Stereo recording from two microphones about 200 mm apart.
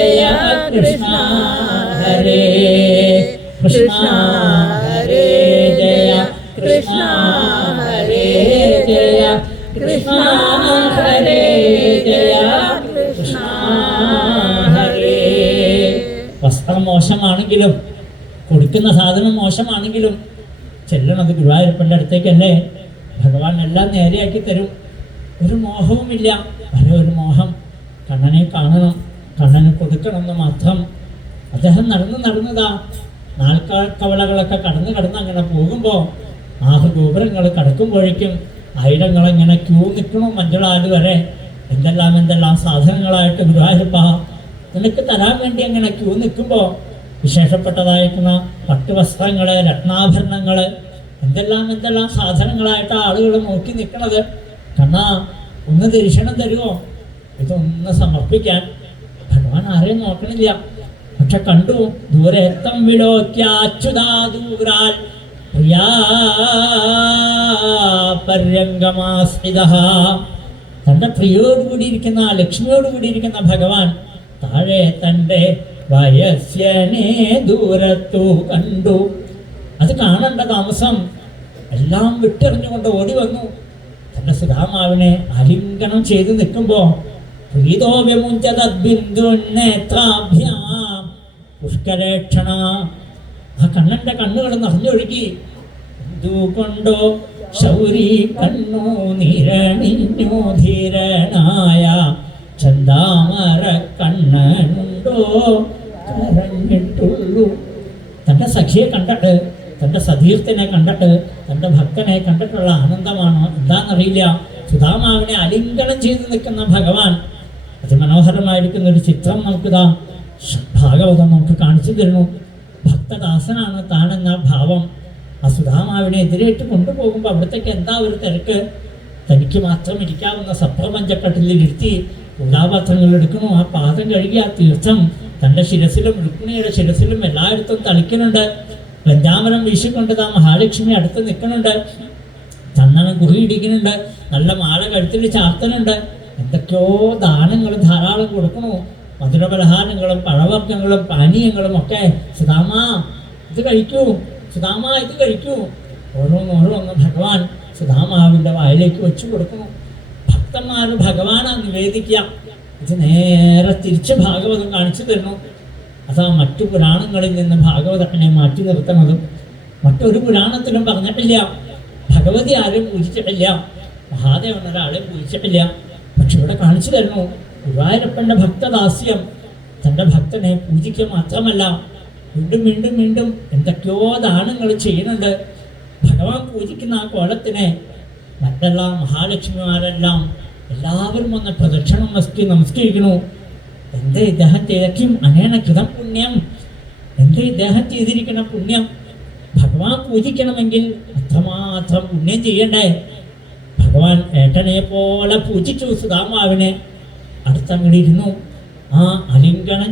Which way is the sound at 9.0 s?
5° right (ahead or behind).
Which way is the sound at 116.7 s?
25° left (ahead or behind).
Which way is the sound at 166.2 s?
25° left (ahead or behind).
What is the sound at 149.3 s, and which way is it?
A man's voice, 25° left (ahead or behind).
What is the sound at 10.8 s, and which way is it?
Chant, 5° right (ahead or behind).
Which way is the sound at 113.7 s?
25° left (ahead or behind).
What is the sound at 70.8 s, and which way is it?
Speech, 25° left (ahead or behind).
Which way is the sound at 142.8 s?
25° left (ahead or behind).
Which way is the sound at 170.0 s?
25° left (ahead or behind).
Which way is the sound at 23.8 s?
25° left (ahead or behind).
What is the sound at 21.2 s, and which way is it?
A man's voice, 25° left (ahead or behind).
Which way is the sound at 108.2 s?
25° left (ahead or behind).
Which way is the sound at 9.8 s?
5° right (ahead or behind).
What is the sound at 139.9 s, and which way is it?
A man's voice, 25° left (ahead or behind).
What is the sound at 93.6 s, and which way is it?
Music, 25° left (ahead or behind).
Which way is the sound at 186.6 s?
25° left (ahead or behind).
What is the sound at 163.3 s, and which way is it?
Speech, 25° left (ahead or behind).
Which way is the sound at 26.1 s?
25° left (ahead or behind).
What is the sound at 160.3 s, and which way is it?
A man's voice, 25° left (ahead or behind).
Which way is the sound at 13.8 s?
5° right (ahead or behind).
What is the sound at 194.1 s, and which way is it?
A man's voice, 25° left (ahead or behind).